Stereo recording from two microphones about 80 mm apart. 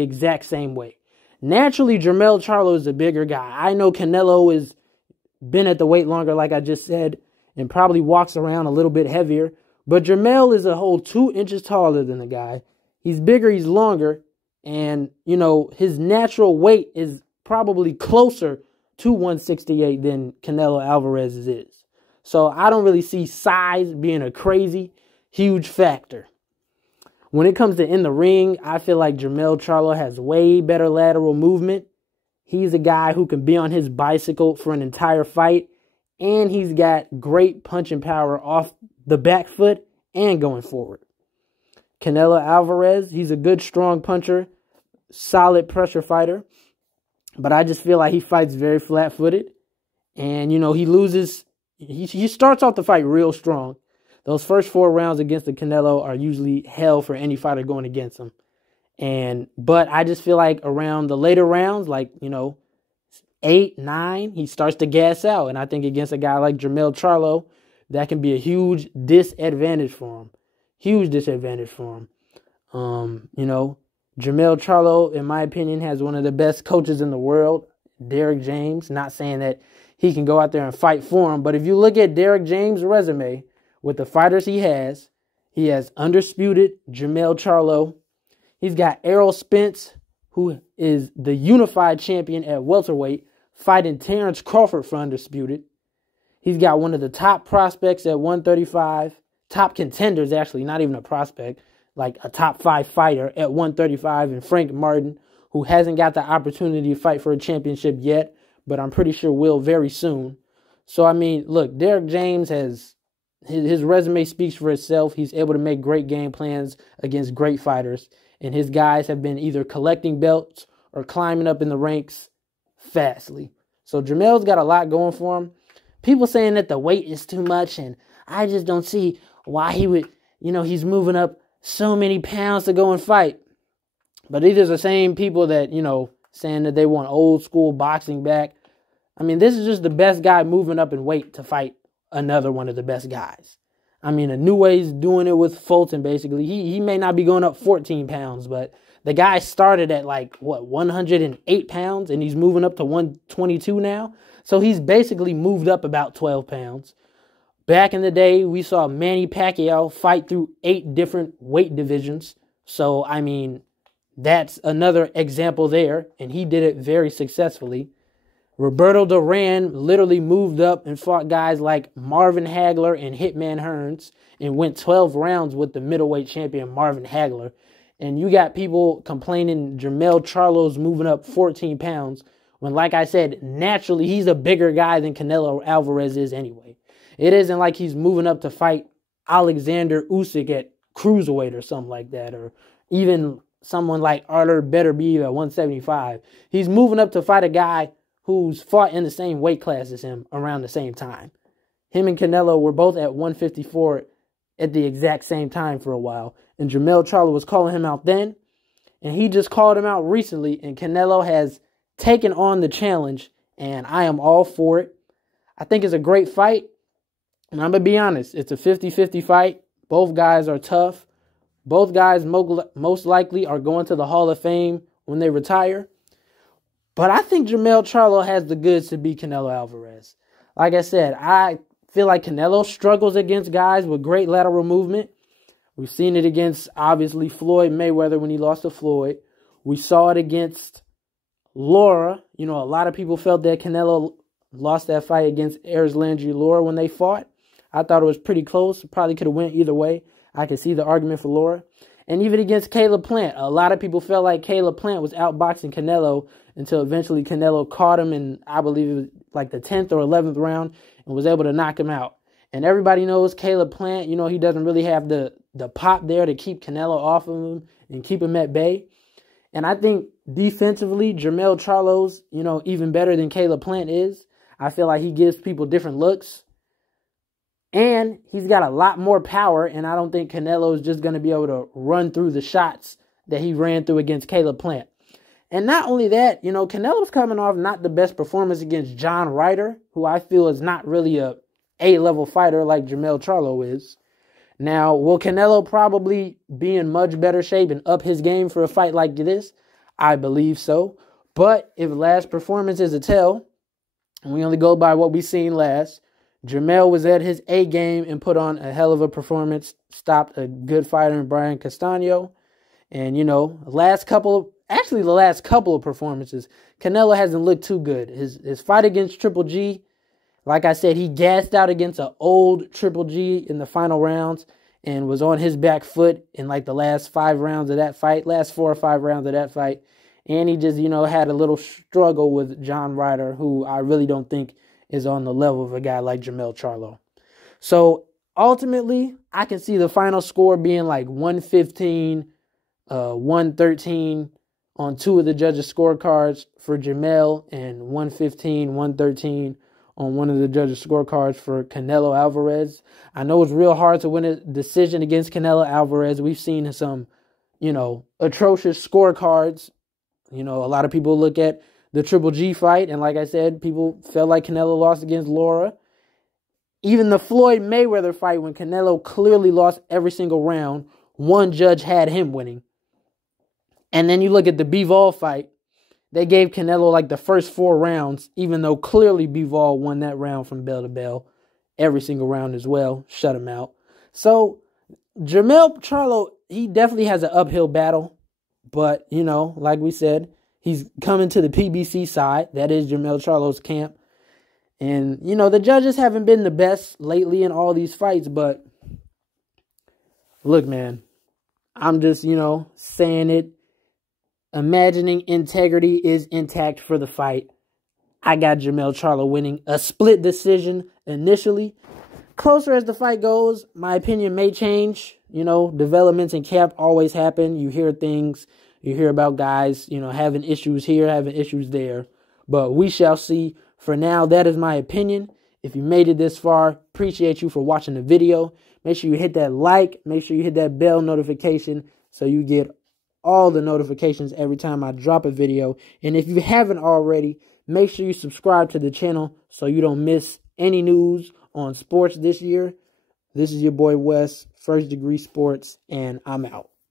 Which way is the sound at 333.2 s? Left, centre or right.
Right.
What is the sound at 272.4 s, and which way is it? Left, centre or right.
Speech, centre.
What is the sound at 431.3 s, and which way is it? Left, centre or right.
Speech, left.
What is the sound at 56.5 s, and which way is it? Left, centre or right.
Speech, left.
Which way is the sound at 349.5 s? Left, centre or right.
Right.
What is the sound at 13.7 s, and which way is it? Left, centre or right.
Speech, centre.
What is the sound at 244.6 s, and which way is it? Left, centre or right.
Speech, centre.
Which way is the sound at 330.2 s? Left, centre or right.
Right.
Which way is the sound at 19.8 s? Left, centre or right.
Left.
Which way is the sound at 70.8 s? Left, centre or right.
Centre.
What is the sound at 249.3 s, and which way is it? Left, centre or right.
Speech, left.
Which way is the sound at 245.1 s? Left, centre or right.
Left.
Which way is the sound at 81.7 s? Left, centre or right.
Right.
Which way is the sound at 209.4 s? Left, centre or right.
Centre.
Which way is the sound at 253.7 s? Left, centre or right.
Centre.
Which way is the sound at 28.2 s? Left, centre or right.
Centre.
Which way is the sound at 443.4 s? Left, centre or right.
Left.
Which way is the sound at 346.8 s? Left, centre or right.
Right.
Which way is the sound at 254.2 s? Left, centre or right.
Centre.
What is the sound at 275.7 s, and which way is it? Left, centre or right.
Speech, centre.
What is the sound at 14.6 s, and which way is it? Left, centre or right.
Speech, centre.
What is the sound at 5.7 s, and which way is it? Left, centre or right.
A man's voice, left.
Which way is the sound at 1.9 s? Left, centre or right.
Centre.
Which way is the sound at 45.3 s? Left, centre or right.
Left.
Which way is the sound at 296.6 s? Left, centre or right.
Right.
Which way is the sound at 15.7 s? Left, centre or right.
Centre.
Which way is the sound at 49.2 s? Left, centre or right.
Centre.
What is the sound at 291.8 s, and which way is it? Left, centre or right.
Speech, right.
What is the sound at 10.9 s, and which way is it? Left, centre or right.
Speech, centre.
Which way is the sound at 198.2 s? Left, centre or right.
Centre.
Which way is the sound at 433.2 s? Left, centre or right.
Left.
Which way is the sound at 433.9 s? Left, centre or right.
Left.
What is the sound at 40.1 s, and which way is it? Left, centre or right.
Speech, left.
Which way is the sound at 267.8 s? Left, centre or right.
Left.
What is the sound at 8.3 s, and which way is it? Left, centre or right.
A man's voice, left.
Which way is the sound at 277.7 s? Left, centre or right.
Left.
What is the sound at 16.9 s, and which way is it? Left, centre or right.
Speech, centre.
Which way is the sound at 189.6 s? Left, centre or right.
Centre.